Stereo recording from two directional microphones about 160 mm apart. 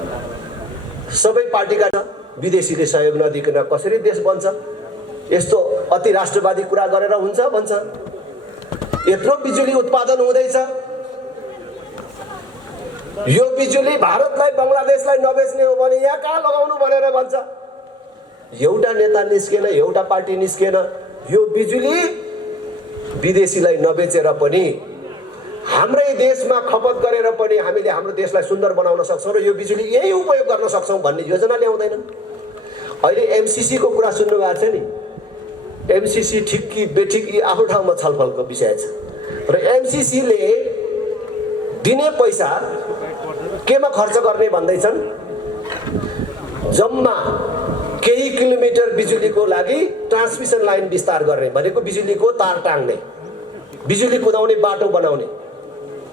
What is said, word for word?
सबै पार्टीका विदेशीले सहयोग नदिकन कसरी देश बन्छ? यस्तो अति राष्ट्रवादी कुरा गरेर हुन्छ भन्छ। यत्रो बिजुली उत्पादन हुँदैछ, यो बिजुली भारतलाई बंगलादेशलाई नबेच्ने हो भने यहाँ कहाँ लगाउनु भनेर भन्छ। एउटा नेता निस्केन, एउटा पार्टी निस्केन। यो बिजुली विदेशीलाई नबेचेर पनि हाम्रै देशमा खपत गरेर पनि हामीले हाम्रो देशलाई सुन्दर बनाउन सक्छौं र यो बिजुली यही उपयोग गर्न सक्छौं भन्ने योजना ल्याउँदैनन्। अहिले एमसीसी को कुरा सुन्नु भएको छ नि। एमसीसी ठिक कि बेठिक यी आफ्नो ठाउँमा छलफलको विषय छ र एमसीसी ले दिने पैसा केमा खर्च गर्ने भन्दैछन्। जम्मा केही किलोमिटर बिजुलीको लागि ट्रान्समिसन लाइन विस्तार गर्ने भनेको बिजुलीको तार टाङ्ने, बिजुली कुदाउने बाटो बनाउने,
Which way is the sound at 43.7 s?
25° right (ahead or behind).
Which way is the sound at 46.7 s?
25° right (ahead or behind).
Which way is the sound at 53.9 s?
25° right (ahead or behind).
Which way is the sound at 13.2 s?
25° right (ahead or behind).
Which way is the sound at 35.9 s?
25° right (ahead or behind).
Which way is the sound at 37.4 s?
25° right (ahead or behind).